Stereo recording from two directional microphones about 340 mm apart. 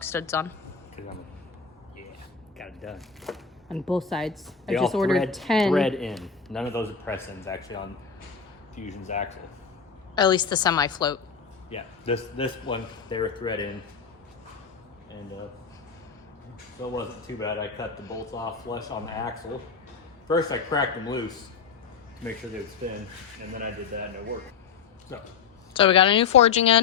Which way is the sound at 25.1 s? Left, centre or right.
Centre.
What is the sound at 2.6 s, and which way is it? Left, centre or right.
Speech, centre.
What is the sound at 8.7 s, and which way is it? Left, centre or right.
Speech, left.